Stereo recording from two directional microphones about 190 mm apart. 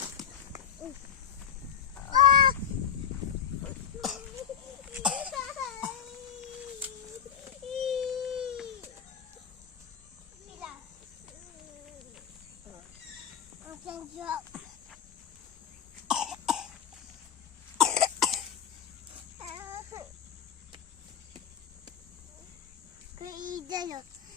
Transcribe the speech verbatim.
Kaidan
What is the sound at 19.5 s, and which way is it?
Baby cry, 15° right (ahead or behind).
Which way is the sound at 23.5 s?
20° right (ahead or behind).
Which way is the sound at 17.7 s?
Centre (ahead or behind).